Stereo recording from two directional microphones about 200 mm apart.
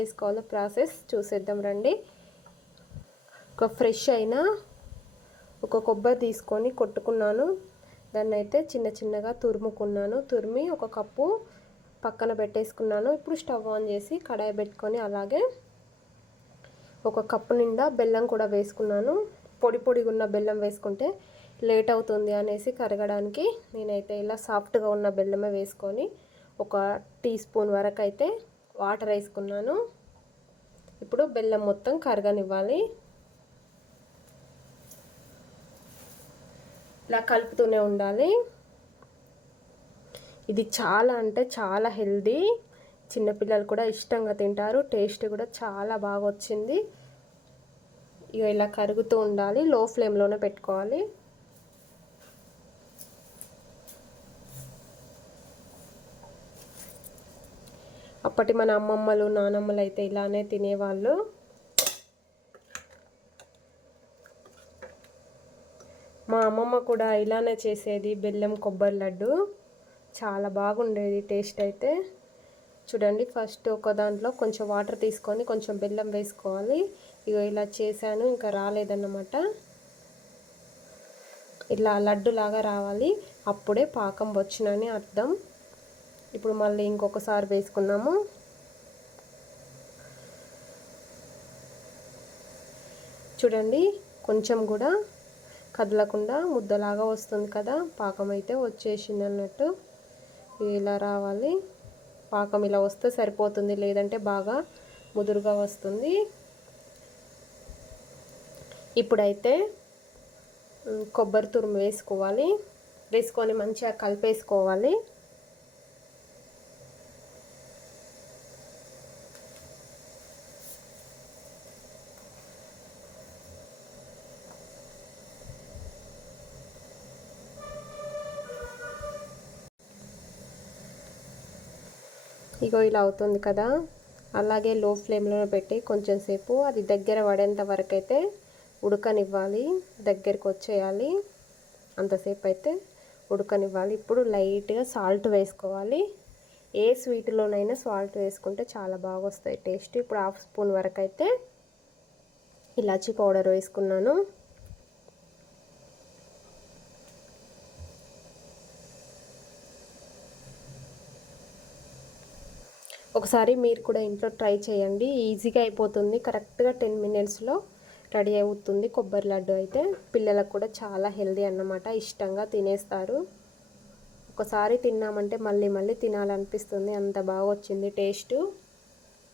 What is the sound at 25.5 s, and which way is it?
Speech, 25° left (ahead or behind).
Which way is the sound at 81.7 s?
20° left (ahead or behind).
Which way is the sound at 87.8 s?
5° left (ahead or behind).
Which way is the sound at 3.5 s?
20° left (ahead or behind).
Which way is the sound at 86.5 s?
25° left (ahead or behind).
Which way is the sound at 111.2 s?
20° left (ahead or behind).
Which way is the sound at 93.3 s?
25° left (ahead or behind).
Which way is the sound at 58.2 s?
20° left (ahead or behind).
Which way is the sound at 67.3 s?
25° left (ahead or behind).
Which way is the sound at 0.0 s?
20° left (ahead or behind).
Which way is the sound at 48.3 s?
25° left (ahead or behind).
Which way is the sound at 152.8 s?
15° left (ahead or behind).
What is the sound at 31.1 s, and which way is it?
Speech, 25° left (ahead or behind).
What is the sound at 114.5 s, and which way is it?
Speech, 10° left (ahead or behind).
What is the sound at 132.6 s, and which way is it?
Speech, 30° left (ahead or behind).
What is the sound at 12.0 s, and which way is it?
Speech, 20° left (ahead or behind).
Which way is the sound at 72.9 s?
25° left (ahead or behind).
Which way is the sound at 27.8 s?
20° left (ahead or behind).